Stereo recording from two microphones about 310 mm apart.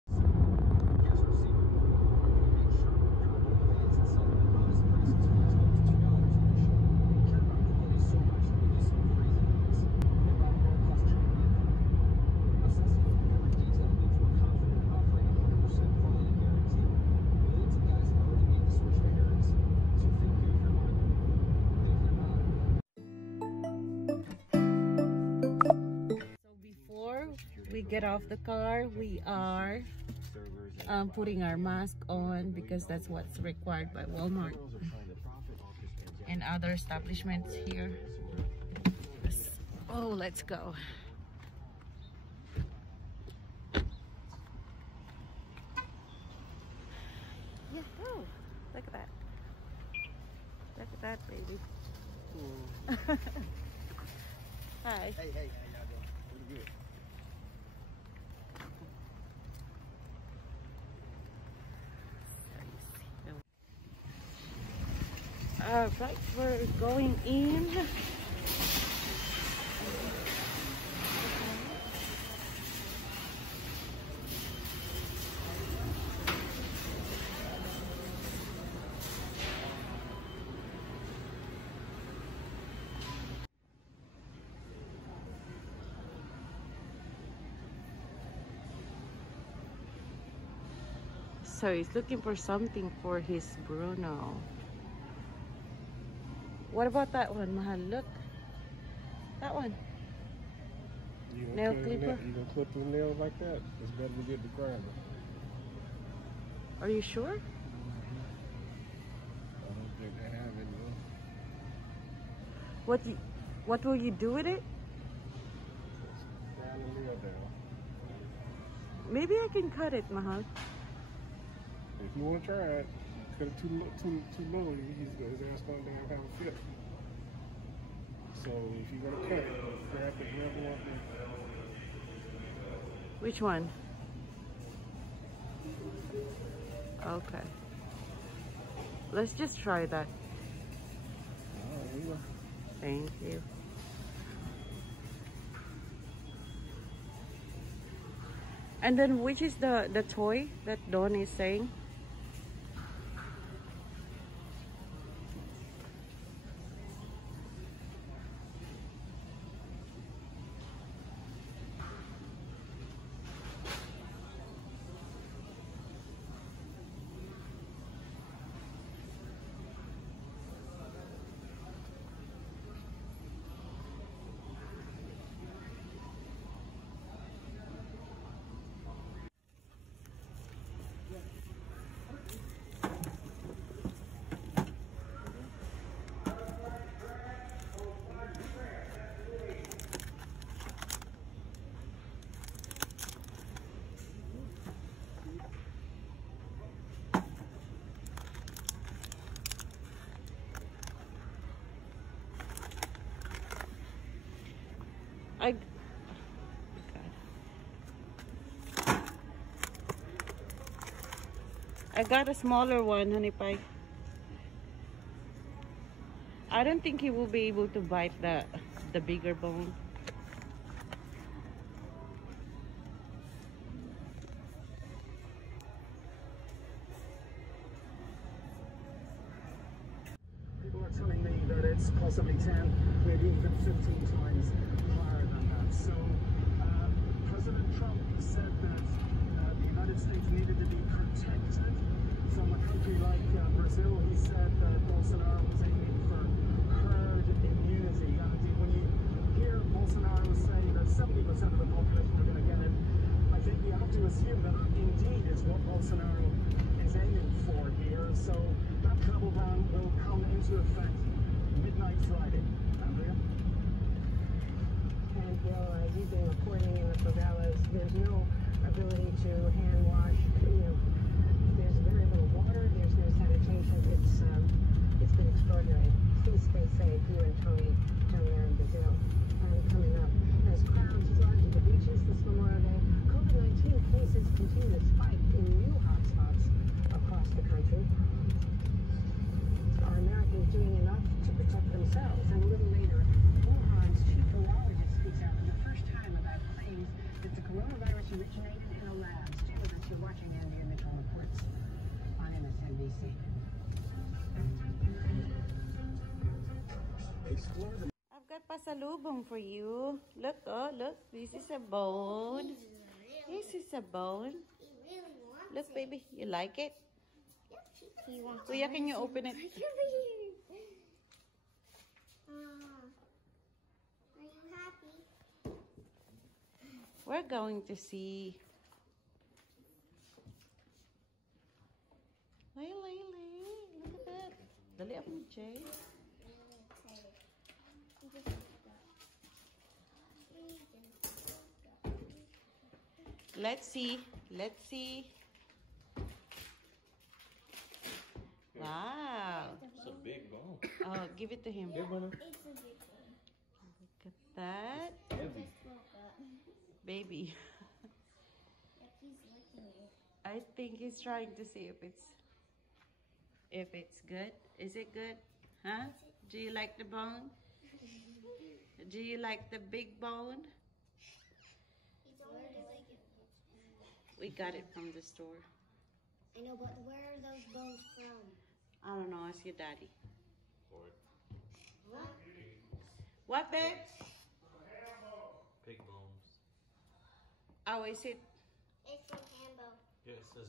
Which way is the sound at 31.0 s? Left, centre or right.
Centre.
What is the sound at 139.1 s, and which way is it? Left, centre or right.
Speech, centre.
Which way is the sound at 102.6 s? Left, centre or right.
Right.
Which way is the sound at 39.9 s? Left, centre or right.
Centre.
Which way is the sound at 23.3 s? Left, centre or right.
Centre.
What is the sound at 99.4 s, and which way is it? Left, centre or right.
Speech, centre.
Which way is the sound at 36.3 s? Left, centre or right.
Centre.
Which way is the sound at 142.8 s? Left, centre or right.
Centre.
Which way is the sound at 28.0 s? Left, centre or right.
Centre.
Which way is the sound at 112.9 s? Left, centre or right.
Centre.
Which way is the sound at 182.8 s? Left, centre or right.
Centre.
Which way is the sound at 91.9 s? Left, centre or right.
Centre.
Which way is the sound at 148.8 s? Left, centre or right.
Centre.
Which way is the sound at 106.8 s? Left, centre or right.
Centre.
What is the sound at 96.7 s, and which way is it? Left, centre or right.
Speech, centre.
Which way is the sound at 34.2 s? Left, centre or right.
Centre.